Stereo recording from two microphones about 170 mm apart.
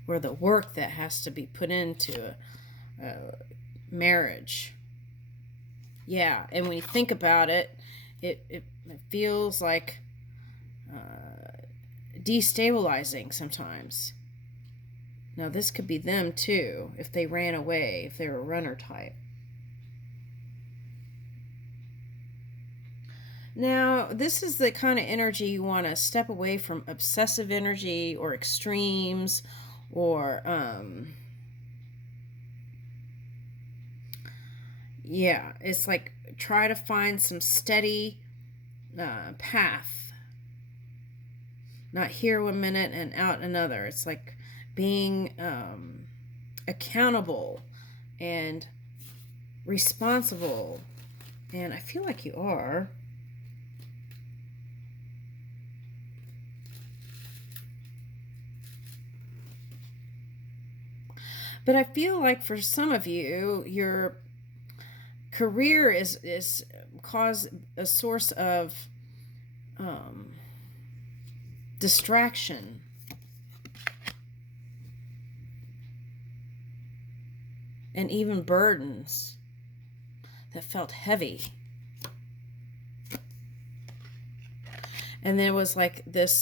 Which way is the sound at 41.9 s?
50° left (ahead or behind).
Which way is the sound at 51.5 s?
55° left (ahead or behind).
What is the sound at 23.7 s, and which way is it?
Speech, 50° left (ahead or behind).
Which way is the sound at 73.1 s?
60° left (ahead or behind).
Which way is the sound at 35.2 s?
50° left (ahead or behind).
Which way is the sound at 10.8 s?
45° left (ahead or behind).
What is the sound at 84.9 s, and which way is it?
Speech, 40° left (ahead or behind).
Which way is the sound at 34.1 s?
50° left (ahead or behind).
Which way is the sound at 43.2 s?
45° left (ahead or behind).